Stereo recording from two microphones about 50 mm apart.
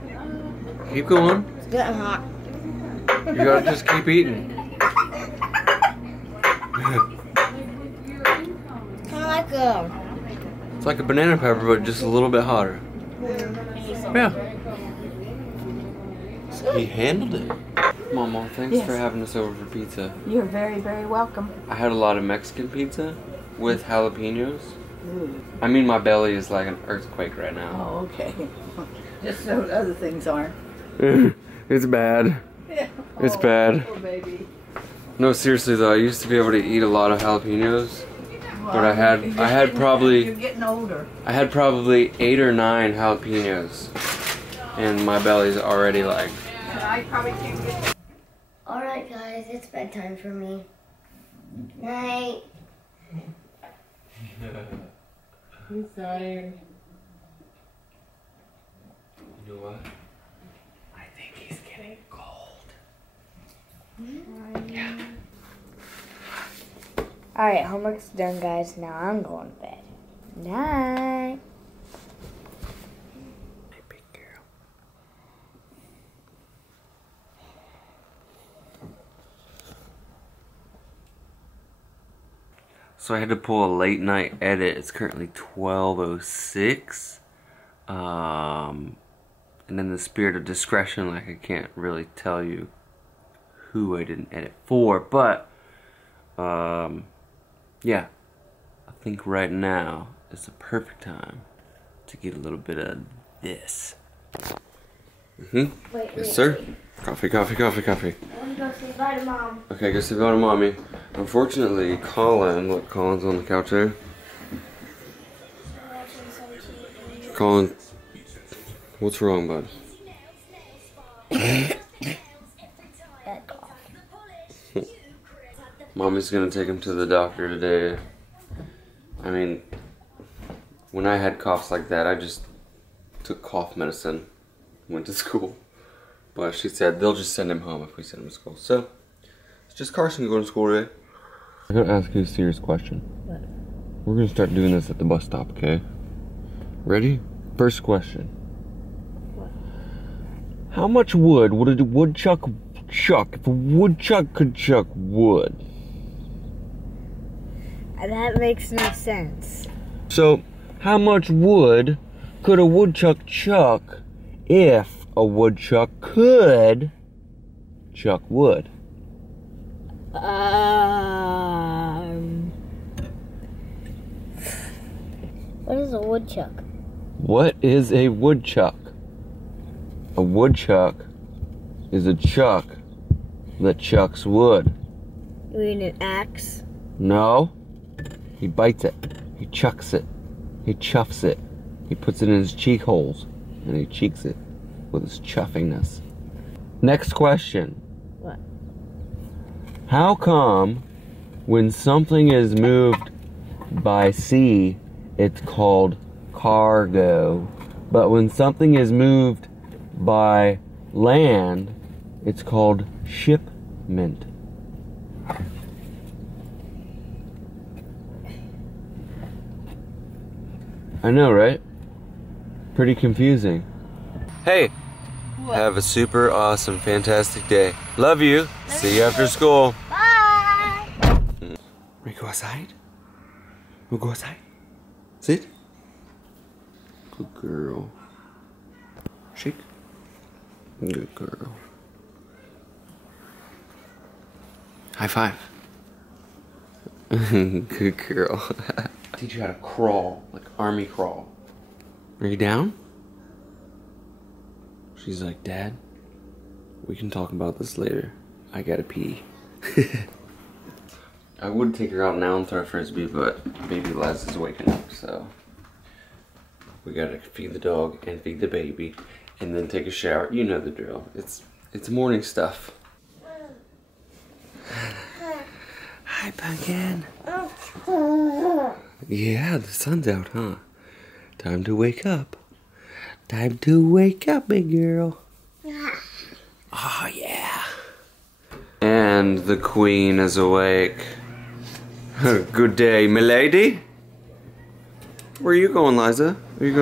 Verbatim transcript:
Keep going. It's getting hot. You gotta just keep eating. Kind of like a... It's like a banana pepper, but just a little bit hotter. Yeah. So he handled it. Mama, thanks yes. for having us over for pizza. You're very, very welcome. I had a lot of Mexican pizza with jalapenos. Ooh. I mean, my belly is like an earthquake right now. Oh, okay. Just so other things aren't. It's bad. Yeah. It's oh, bad. Poor baby. No, seriously though, I used to be able to eat a lot of jalapenos, well, but I had I had getting, probably you're getting older. I had probably eight or nine jalapenos, and my belly's already like. And I probably can't get. All right, guys, it's bedtime for me. Night. I'm tired. You know what? I think he's getting cold. Mm-hmm. Yeah. Alright, homework's done, guys. Now I'm going to bed. Night. Hey, big girl. So I had to pull a late night edit. It's currently twelve oh six. Um, and in the spirit of discretion, like I can't really tell you who I didn't edit for, but um, yeah, I think right now is the perfect time to get a little bit of this. Mm-hmm. Wait, yes, wait, sir. Wait. Coffee, coffee, coffee, coffee. I want to go say bye to Mom. Okay, go say bye to Mommy. Unfortunately, Colin, look, Colin's on the couch there. Colin, what's wrong, bud? Mommy's gonna take him to the doctor today. I mean, when I had coughs like that, I just took cough medicine, went to school. But she said they'll just send him home if we send him to school. So, it's just Carson going to school today. I gotta ask you a serious question. What? We're gonna start doing this at the bus stop, okay? Ready? First question. What? How much wood would a woodchuck chuck if a woodchuck could chuck wood? That makes no sense. So, how much wood could a woodchuck chuck if a woodchuck could chuck wood? Um. What is a woodchuck? What is a woodchuck? A woodchuck is a chuck that chucks wood. You mean an axe? No. He bites it. He chucks it. He chuffs it. He puts it in his cheek holes and he cheeks it with his chuffingness. Next question. What? How come when something is moved by sea, it's called cargo, but when something is moved by land, it's called shipment? I know, right? Pretty confusing. Hey, what? Have a super awesome, fantastic day. Love you. Love See you after school. Bye. We go outside? We'll go outside. Sit. Good girl. Shake. Good girl. High five. Good girl. Teach you how to crawl, like army crawl. Are you down? She's like, Dad, we can talk about this later. I gotta pee. I would take her out now and throw a frisbee, but baby Les is waking up, so we gotta feed the dog and feed the baby, and then take a shower. You know the drill. It's it's morning stuff. Hi, Pumpkin. Yeah, the sun's out, huh? Time to wake up. Time to wake up, big girl. Oh, yeah. And the queen is awake. Good day, milady. Where are you going, Liza? Are you going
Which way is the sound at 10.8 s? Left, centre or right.
Centre.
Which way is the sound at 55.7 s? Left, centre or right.
Centre.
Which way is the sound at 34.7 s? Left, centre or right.
Centre.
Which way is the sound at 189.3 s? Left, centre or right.
Centre.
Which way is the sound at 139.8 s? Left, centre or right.
Centre.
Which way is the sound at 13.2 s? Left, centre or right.
Centre.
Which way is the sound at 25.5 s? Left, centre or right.
Centre.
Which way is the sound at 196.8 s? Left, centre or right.
Centre.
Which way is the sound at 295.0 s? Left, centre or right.
Centre.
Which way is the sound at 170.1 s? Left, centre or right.
Centre.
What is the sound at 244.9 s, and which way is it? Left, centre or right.
Speech, centre.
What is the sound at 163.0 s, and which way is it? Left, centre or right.
Speech, centre.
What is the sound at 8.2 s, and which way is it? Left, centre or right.
Dishes, centre.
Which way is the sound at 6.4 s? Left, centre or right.
Centre.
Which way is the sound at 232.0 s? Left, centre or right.
Centre.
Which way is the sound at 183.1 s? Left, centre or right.
Centre.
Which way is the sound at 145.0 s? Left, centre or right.
Centre.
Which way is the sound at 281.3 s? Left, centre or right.
Centre.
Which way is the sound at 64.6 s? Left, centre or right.
Right.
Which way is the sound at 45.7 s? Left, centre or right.
Centre.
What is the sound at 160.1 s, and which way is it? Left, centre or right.
Speech, centre.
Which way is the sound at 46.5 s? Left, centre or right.
Centre.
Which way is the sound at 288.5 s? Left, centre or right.
Centre.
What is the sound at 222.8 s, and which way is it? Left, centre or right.
Speech, centre.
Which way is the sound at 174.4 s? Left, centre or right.
Centre.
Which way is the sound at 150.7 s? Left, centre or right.
Centre.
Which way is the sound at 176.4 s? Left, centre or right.
Centre.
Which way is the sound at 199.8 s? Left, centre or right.
Centre.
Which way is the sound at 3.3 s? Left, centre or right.
Centre.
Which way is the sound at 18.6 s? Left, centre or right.
Centre.